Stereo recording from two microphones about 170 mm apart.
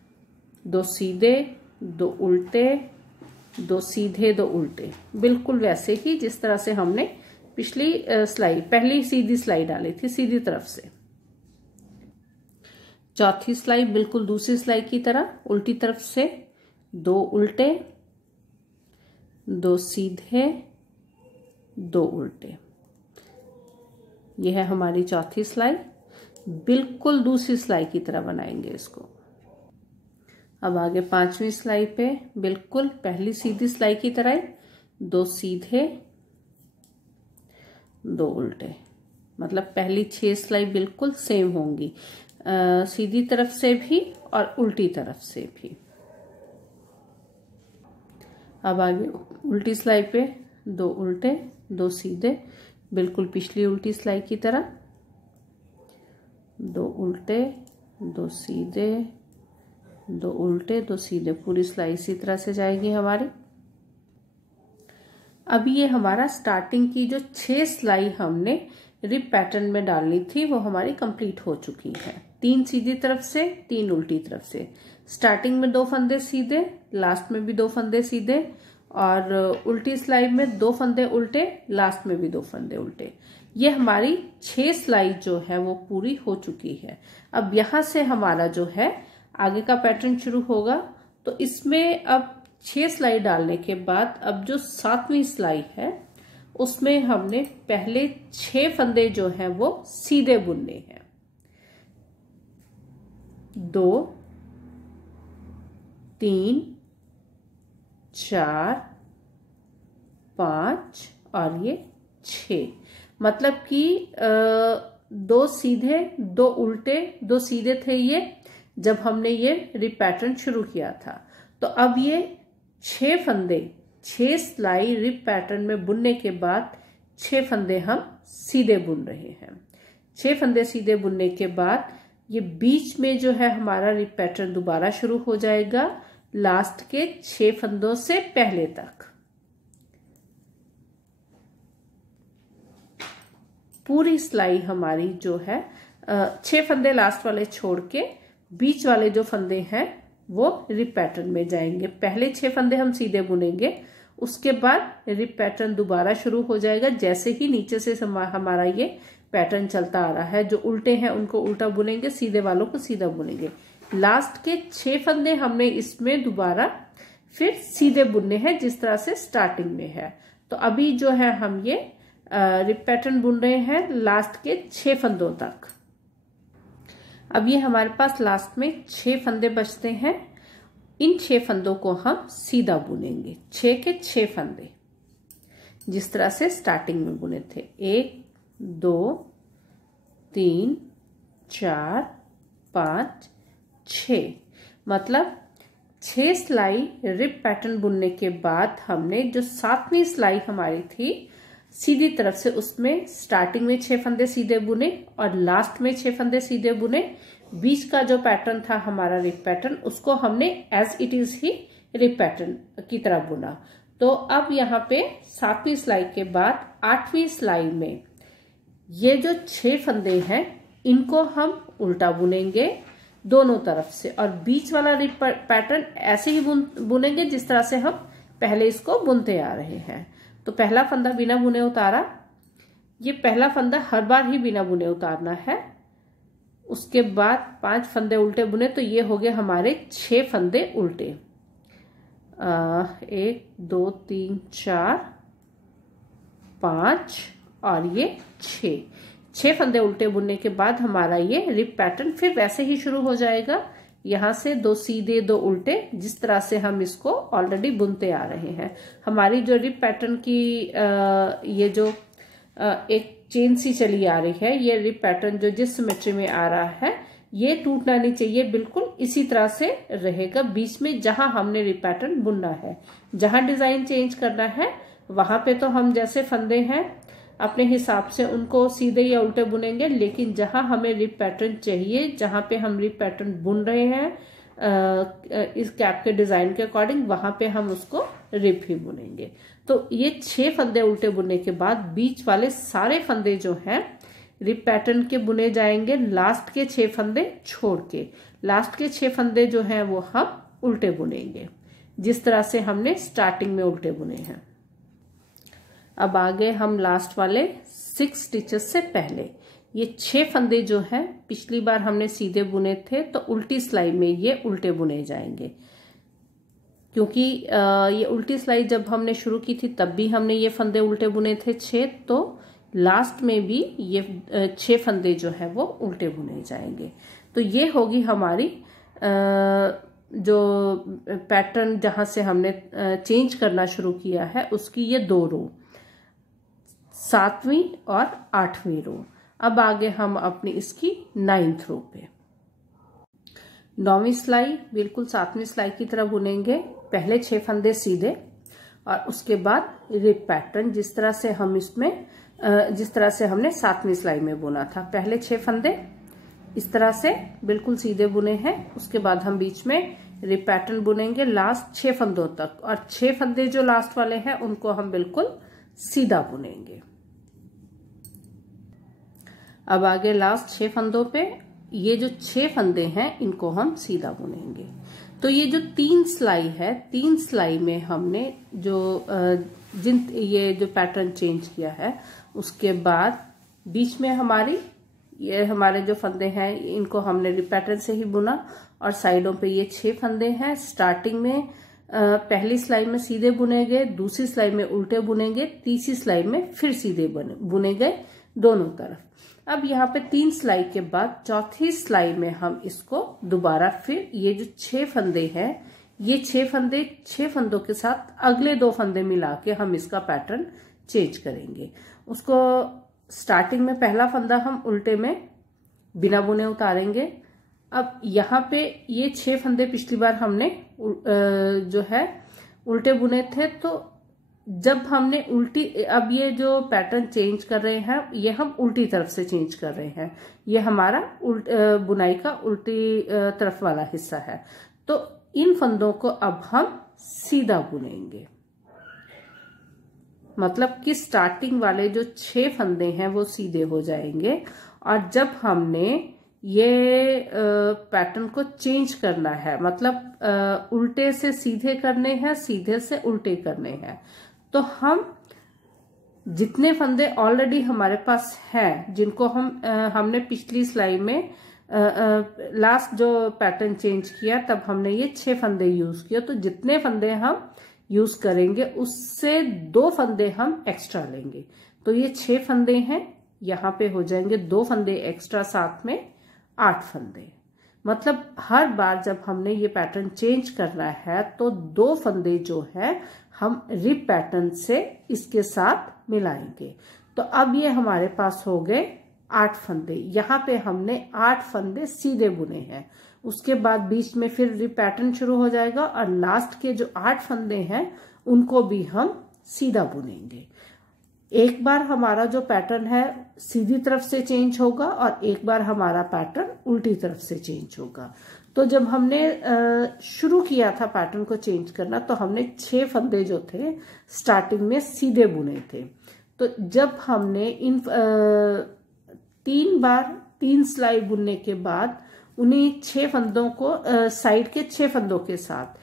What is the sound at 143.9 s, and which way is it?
A woman's voice, 20° left (ahead or behind).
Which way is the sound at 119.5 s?
20° left (ahead or behind).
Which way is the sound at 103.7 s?
20° left (ahead or behind).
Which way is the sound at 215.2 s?
30° left (ahead or behind).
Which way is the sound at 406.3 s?
15° left (ahead or behind).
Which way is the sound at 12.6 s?
25° left (ahead or behind).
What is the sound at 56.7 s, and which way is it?
A woman's voice, 25° left (ahead or behind).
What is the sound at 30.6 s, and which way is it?
Speech, 20° left (ahead or behind).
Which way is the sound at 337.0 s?
20° left (ahead or behind).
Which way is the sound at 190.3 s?
25° left (ahead or behind).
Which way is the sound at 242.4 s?
20° left (ahead or behind).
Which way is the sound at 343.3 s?
20° left (ahead or behind).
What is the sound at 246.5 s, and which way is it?
Speech, 25° left (ahead or behind).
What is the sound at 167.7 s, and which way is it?
A woman's voice, 20° left (ahead or behind).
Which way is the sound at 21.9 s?
25° left (ahead or behind).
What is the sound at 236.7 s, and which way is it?
A woman's voice, 25° left (ahead or behind).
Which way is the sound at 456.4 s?
20° left (ahead or behind).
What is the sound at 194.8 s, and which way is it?
A woman's voice, 25° left (ahead or behind).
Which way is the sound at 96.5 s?
25° left (ahead or behind).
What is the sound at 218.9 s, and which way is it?
A woman's voice, 20° left (ahead or behind).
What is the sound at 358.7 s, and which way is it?
A woman's voice, 20° left (ahead or behind).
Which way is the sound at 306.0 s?
25° left (ahead or behind).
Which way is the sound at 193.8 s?
25° left (ahead or behind).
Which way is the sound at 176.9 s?
20° left (ahead or behind).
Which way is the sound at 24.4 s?
25° left (ahead or behind).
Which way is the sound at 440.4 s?
20° left (ahead or behind).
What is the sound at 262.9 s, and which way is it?
A woman's voice, 25° left (ahead or behind).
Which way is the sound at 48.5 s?
25° left (ahead or behind).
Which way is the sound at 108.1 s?
20° left (ahead or behind).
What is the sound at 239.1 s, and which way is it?
Speech, 20° left (ahead or behind).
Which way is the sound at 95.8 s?
30° left (ahead or behind).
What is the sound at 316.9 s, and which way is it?
A woman's voice, 25° left (ahead or behind).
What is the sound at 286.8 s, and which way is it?
A woman's voice, 25° left (ahead or behind).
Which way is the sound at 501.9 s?
20° left (ahead or behind).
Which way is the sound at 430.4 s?
20° left (ahead or behind).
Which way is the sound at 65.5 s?
25° left (ahead or behind).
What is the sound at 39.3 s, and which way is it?
Speech, 25° left (ahead or behind).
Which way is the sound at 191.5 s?
25° left (ahead or behind).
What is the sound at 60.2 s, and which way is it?
A woman's voice, 25° left (ahead or behind).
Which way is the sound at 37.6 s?
25° left (ahead or behind).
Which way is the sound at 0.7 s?
25° left (ahead or behind).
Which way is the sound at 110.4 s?
20° left (ahead or behind).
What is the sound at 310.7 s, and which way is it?
A woman's voice, 25° left (ahead or behind).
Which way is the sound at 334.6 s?
20° left (ahead or behind).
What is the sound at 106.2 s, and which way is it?
A woman's voice, 20° left (ahead or behind).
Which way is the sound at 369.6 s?
20° left (ahead or behind).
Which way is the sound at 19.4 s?
30° left (ahead or behind).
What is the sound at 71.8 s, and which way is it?
A woman's voice, 25° left (ahead or behind).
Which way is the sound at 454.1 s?
25° left (ahead or behind).